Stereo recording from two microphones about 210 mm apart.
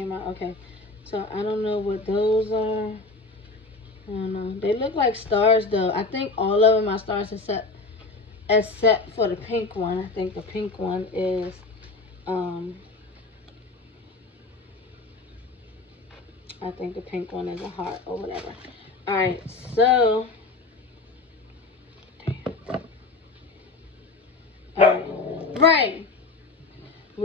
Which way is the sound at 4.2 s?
30° left (ahead or behind).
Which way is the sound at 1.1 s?
25° left (ahead or behind).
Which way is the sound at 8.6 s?
5° right (ahead or behind).